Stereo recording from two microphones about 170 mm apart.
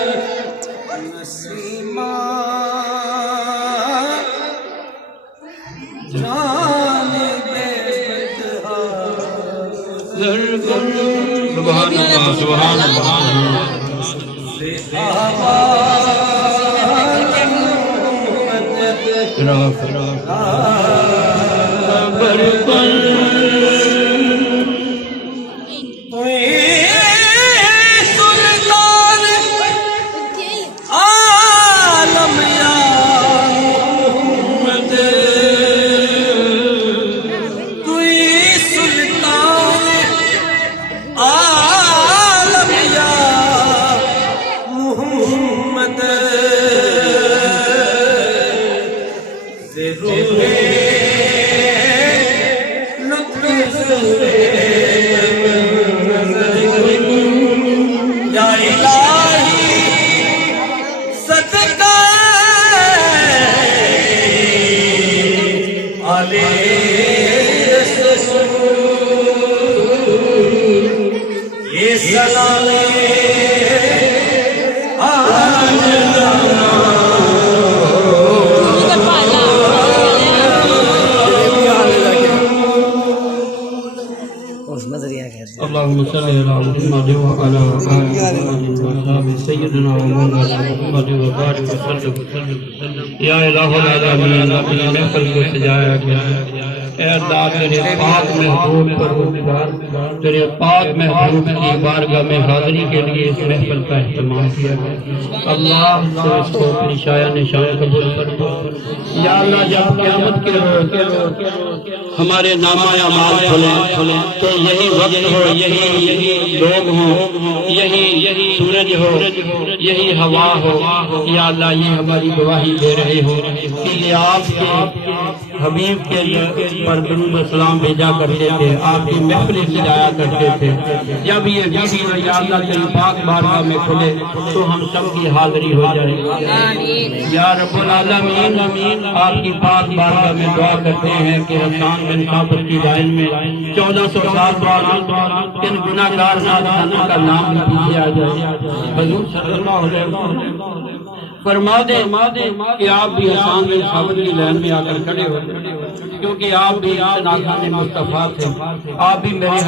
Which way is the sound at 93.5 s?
45° left (ahead or behind).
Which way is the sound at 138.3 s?
40° left (ahead or behind).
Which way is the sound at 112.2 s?
40° left (ahead or behind).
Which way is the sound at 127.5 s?
40° left (ahead or behind).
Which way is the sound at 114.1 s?
40° left (ahead or behind).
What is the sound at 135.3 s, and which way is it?
Speech, 45° left (ahead or behind).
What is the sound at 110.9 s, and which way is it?
Speech, 25° left (ahead or behind).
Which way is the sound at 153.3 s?
30° left (ahead or behind).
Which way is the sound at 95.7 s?
40° left (ahead or behind).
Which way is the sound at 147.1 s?
35° left (ahead or behind).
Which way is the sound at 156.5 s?
30° left (ahead or behind).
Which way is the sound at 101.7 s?
45° left (ahead or behind).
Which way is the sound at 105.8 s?
30° left (ahead or behind).